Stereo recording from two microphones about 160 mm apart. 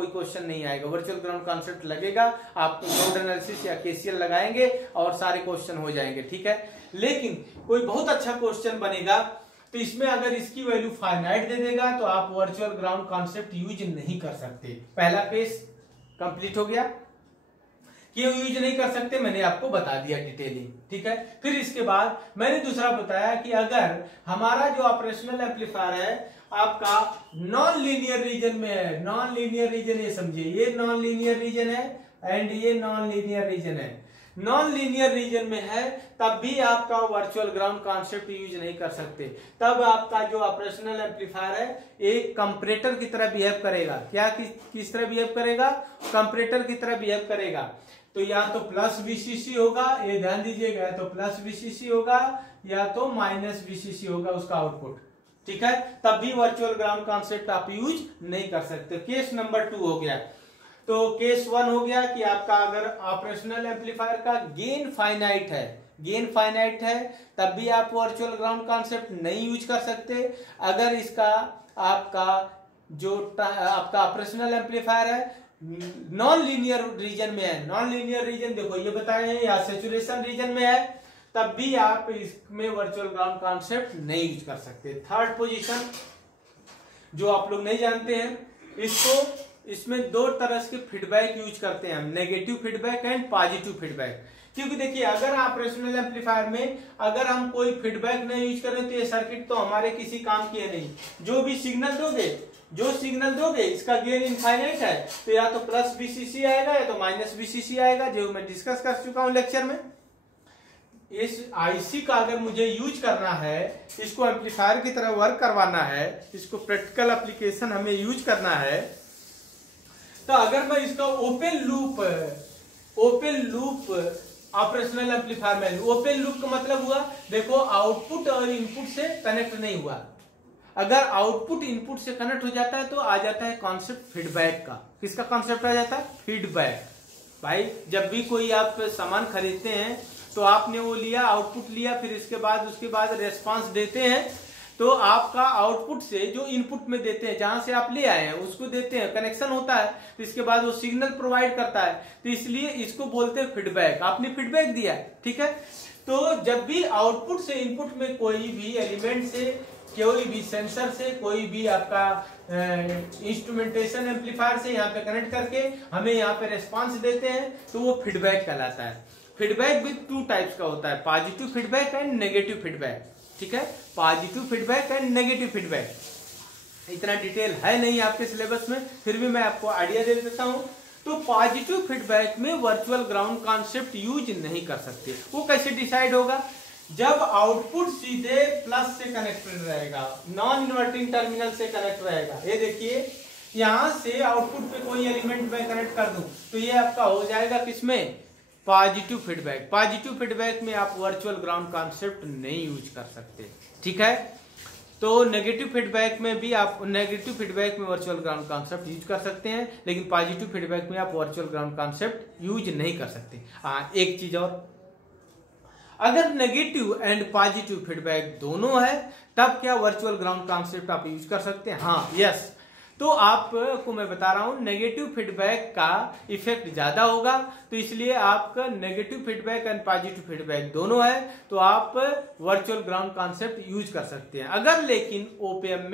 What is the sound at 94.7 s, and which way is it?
A man's voice, 5° left (ahead or behind).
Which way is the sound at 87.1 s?
15° left (ahead or behind).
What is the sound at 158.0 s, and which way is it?
A man's voice, 5° left (ahead or behind).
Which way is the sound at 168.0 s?
15° left (ahead or behind).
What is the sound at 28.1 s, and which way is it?
Speech, 10° left (ahead or behind).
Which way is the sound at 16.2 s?
15° left (ahead or behind).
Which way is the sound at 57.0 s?
20° left (ahead or behind).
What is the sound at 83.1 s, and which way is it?
Speech, 20° left (ahead or behind).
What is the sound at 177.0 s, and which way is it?
Speech, 10° left (ahead or behind).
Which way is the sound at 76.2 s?
25° left (ahead or behind).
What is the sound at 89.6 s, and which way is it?
A man's voice, 15° left (ahead or behind).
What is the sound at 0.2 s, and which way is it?
A man's voice, 10° left (ahead or behind).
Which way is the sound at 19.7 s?
15° left (ahead or behind).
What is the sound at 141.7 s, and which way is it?
Speech, 10° left (ahead or behind).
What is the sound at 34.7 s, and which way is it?
A woman's voice, centre (ahead or behind).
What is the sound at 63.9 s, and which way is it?
Speech, 20° left (ahead or behind).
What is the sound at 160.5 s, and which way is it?
A man's voice, 5° left (ahead or behind).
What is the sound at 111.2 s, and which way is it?
A man's voice, 5° left (ahead or behind).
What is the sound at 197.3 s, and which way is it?
Speech, 5° left (ahead or behind).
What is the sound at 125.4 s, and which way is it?
A man's voice, 5° left (ahead or behind).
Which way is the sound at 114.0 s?
20° left (ahead or behind).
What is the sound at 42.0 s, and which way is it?
Speech, 15° left (ahead or behind).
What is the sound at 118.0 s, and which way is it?
Speech, 15° left (ahead or behind).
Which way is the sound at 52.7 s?
15° left (ahead or behind).